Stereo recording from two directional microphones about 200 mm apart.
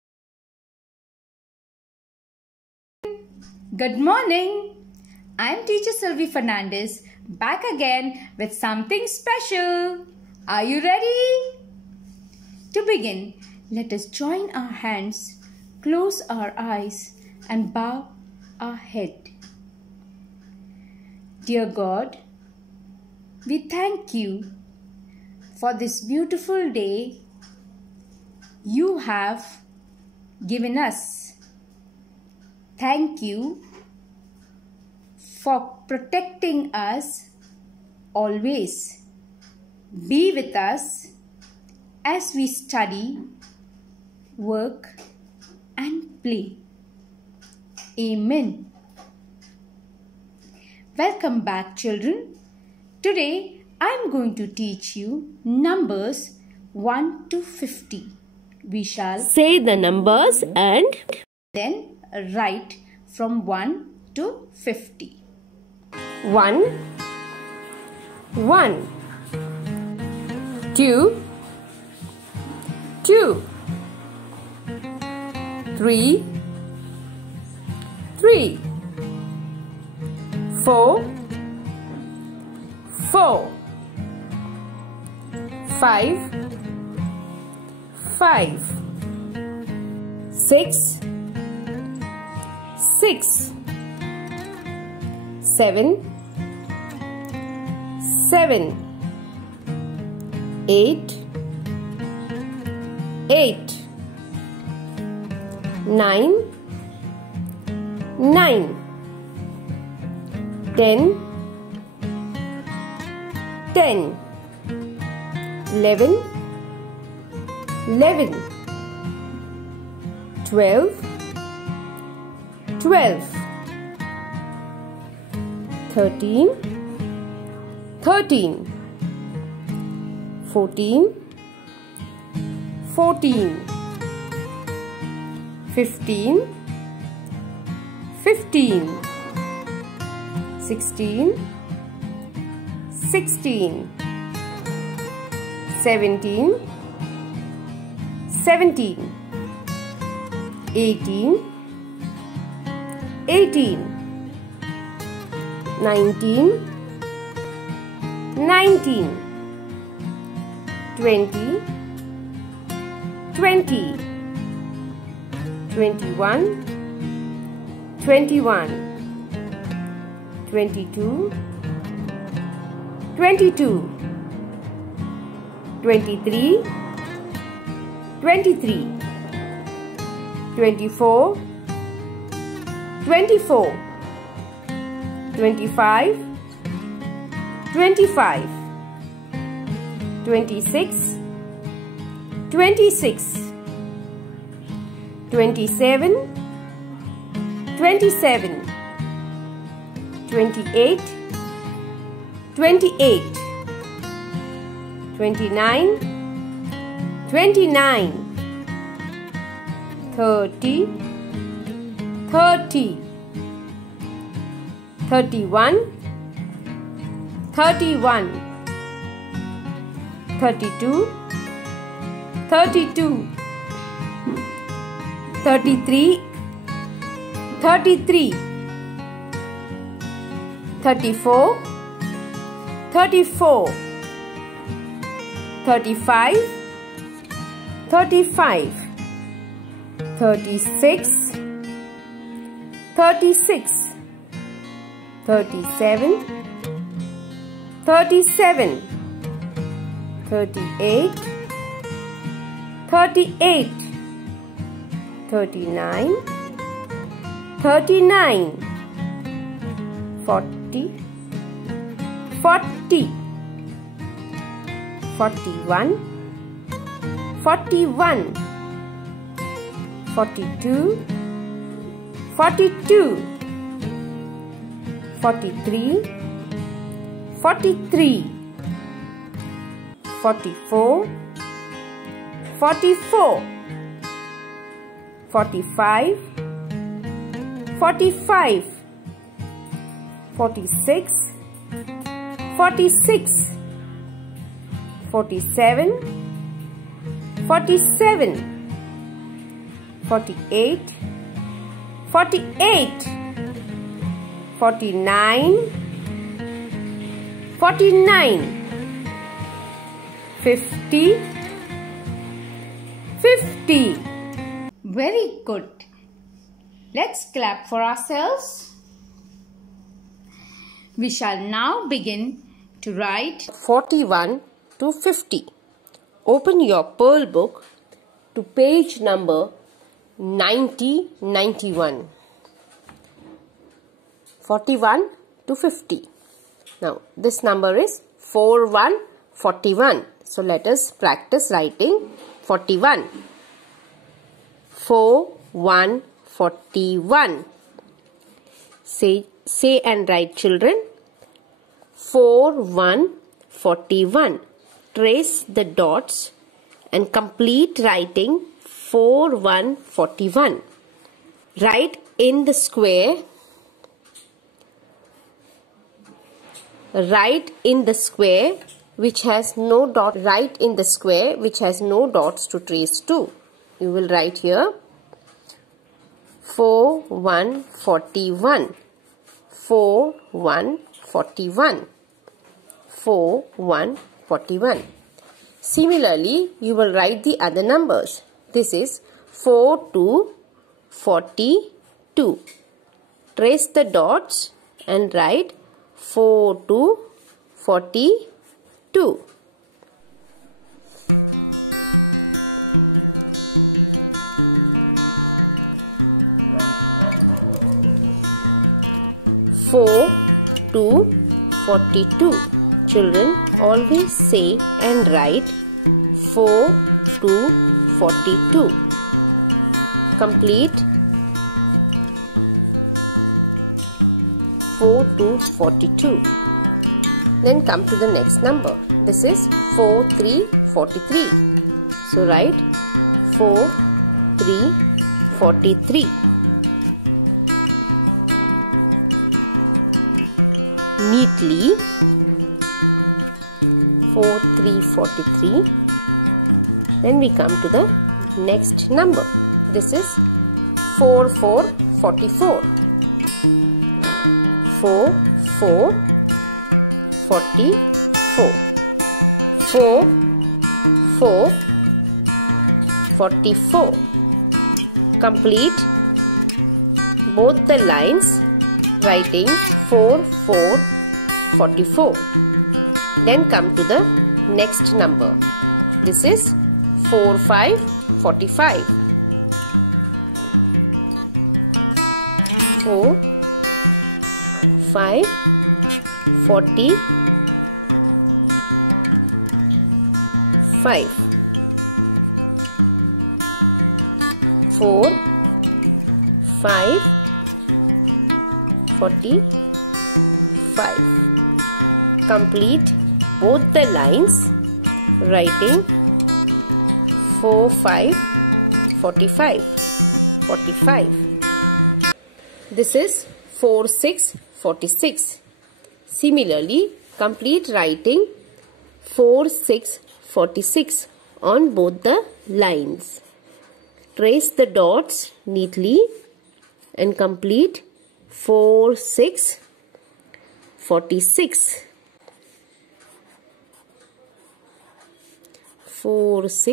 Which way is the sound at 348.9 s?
30° right (ahead or behind).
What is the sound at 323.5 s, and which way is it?
A woman's voice, 15° right (ahead or behind).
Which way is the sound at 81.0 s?
Centre (ahead or behind).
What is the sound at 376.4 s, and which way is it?
A woman's voice, 15° right (ahead or behind).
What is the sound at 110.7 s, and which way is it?
Speech, 25° right (ahead or behind).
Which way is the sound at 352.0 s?
20° right (ahead or behind).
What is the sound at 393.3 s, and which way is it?
A woman's voice, 25° right (ahead or behind).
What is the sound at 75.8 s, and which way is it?
Speech, 20° right (ahead or behind).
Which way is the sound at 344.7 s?
20° right (ahead or behind).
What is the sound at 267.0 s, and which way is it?
Speech, centre (ahead or behind).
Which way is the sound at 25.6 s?
15° left (ahead or behind).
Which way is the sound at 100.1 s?
30° right (ahead or behind).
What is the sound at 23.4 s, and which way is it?
A woman's voice, 10° left (ahead or behind).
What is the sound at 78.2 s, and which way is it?
Music, 20° right (ahead or behind).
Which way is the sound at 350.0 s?
30° right (ahead or behind).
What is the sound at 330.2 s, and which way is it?
Speech, 20° right (ahead or behind).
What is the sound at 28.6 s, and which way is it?
A woman's voice, 10° left (ahead or behind).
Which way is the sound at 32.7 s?
10° left (ahead or behind).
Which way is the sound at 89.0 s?
Centre (ahead or behind).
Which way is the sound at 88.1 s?
20° right (ahead or behind).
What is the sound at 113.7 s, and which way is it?
Speech, 25° right (ahead or behind).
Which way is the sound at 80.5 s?
20° right (ahead or behind).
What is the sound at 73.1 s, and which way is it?
Speech, 25° right (ahead or behind).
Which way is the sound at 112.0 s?
Centre (ahead or behind).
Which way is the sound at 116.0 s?
Centre (ahead or behind).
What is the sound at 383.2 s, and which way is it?
A woman's voice, 20° right (ahead or behind).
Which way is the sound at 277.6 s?
5° right (ahead or behind).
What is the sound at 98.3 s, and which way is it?
Speech, 25° right (ahead or behind).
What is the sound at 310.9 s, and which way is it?
Music, centre (ahead or behind).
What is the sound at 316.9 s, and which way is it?
Speech, 10° left (ahead or behind).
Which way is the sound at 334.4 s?
15° right (ahead or behind).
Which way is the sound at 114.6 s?
Centre (ahead or behind).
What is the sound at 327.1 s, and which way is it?
A woman's voice, 30° right (ahead or behind).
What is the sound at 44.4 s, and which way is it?
A woman's voice, 10° left (ahead or behind).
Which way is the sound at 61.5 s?
5° left (ahead or behind).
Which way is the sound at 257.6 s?
10° right (ahead or behind).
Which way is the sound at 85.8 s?
20° right (ahead or behind).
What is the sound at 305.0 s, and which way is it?
Speech, 10° right (ahead or behind).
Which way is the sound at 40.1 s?
10° left (ahead or behind).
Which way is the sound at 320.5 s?
20° left (ahead or behind).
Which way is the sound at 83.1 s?
20° right (ahead or behind).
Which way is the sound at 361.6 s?
35° right (ahead or behind).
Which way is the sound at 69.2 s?
Centre (ahead or behind).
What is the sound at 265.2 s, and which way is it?
Speech, centre (ahead or behind).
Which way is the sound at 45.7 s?
10° left (ahead or behind).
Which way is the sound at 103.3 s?
25° right (ahead or behind).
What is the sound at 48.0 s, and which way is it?
A woman's voice, 10° left (ahead or behind).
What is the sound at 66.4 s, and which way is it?
Speech, 20° right (ahead or behind).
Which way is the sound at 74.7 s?
Centre (ahead or behind).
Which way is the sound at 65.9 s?
Centre (ahead or behind).